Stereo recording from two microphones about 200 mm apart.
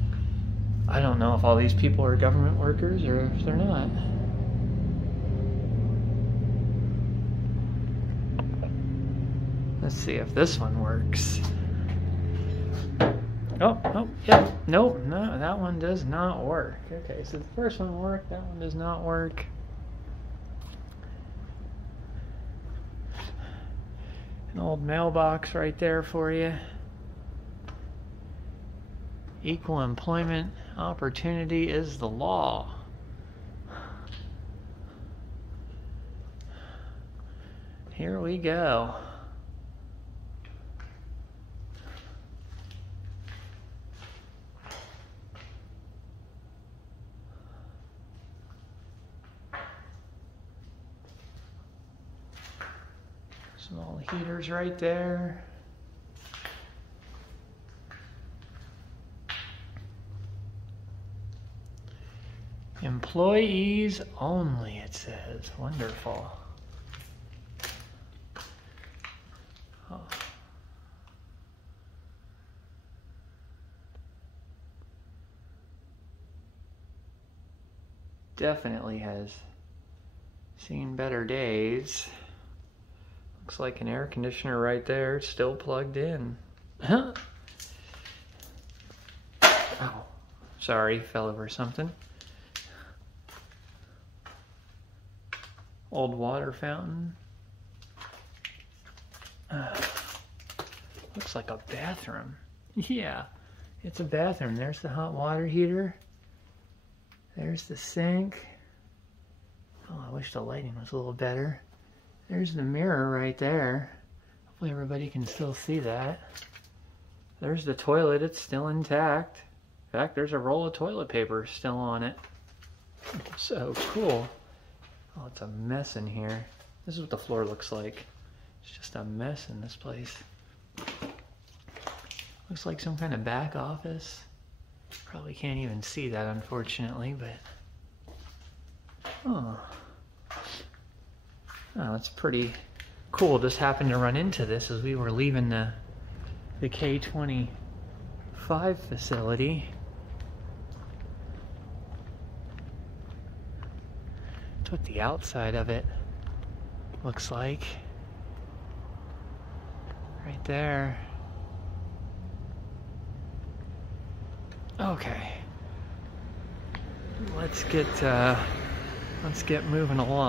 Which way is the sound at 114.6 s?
Centre (ahead or behind).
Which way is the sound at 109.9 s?
10° left (ahead or behind).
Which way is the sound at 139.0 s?
20° right (ahead or behind).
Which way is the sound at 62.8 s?
5° right (ahead or behind).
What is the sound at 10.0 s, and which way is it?
Speech, 5° right (ahead or behind).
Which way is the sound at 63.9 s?
Centre (ahead or behind).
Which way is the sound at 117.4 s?
10° right (ahead or behind).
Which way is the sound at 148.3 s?
15° right (ahead or behind).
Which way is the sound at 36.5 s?
5° right (ahead or behind).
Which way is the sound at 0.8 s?
5° right (ahead or behind).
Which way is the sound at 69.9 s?
Centre (ahead or behind).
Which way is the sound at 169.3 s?
5° right (ahead or behind).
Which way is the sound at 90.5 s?
10° right (ahead or behind).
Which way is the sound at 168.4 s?
55° left (ahead or behind).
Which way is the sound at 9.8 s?
15° left (ahead or behind).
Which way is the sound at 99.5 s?
10° right (ahead or behind).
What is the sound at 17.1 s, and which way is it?
Speech, 20° right (ahead or behind).